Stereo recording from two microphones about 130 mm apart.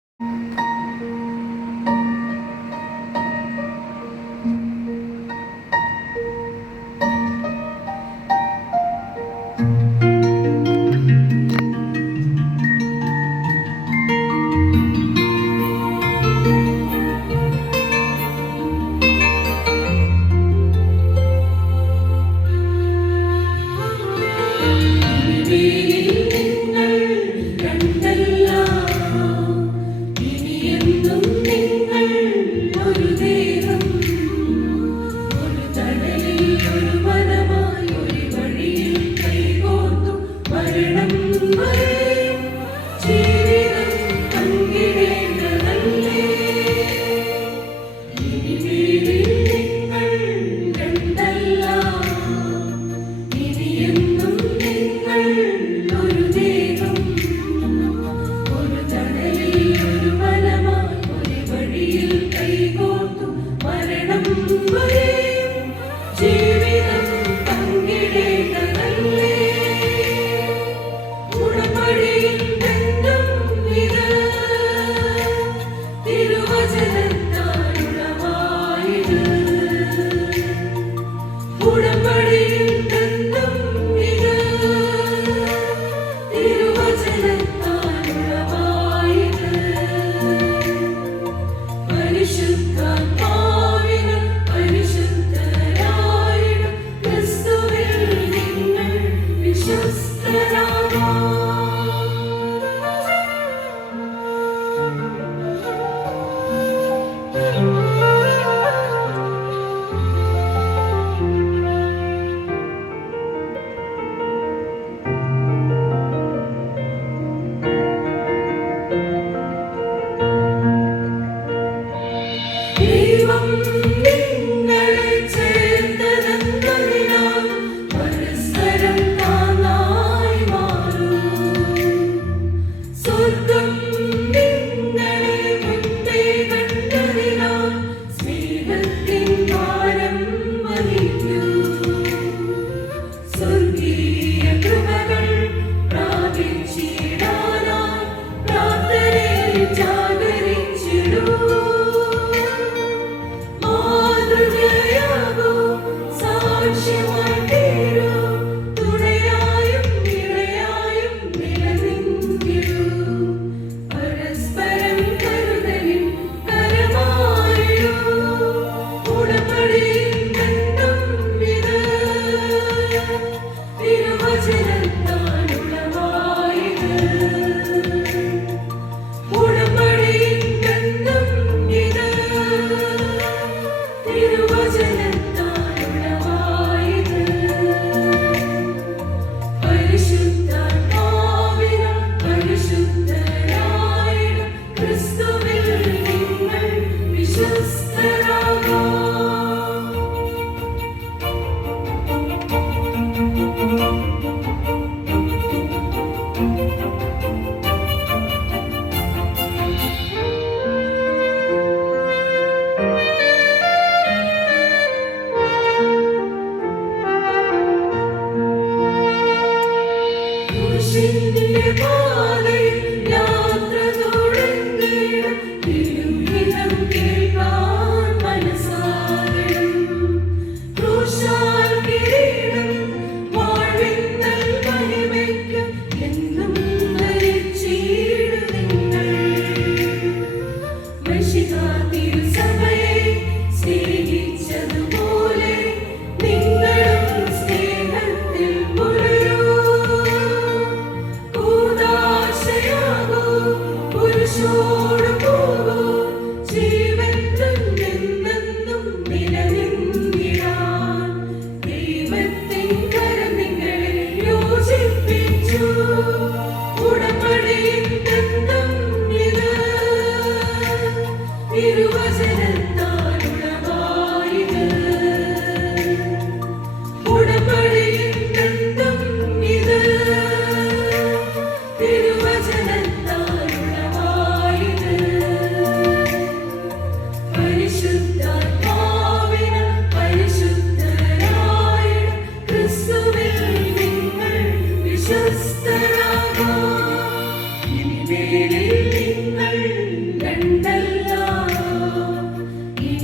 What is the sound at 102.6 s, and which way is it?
Music, 50° right (ahead or behind).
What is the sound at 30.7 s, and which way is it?
Choir, 45° right (ahead or behind).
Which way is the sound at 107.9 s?
50° right (ahead or behind).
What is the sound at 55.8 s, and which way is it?
Music, 50° right (ahead or behind).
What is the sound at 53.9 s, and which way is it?
Music, 50° right (ahead or behind).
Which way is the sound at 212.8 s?
55° right (ahead or behind).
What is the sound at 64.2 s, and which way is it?
Music, 50° right (ahead or behind).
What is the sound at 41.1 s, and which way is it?
Choir, 45° right (ahead or behind).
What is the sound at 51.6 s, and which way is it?
Music, 50° right (ahead or behind).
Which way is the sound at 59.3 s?
50° right (ahead or behind).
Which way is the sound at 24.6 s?
45° right (ahead or behind).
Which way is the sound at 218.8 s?
55° right (ahead or behind).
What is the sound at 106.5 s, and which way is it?
Music, 50° right (ahead or behind).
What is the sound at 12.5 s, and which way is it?
Music, 50° right (ahead or behind).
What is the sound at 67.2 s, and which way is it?
Music, 50° right (ahead or behind).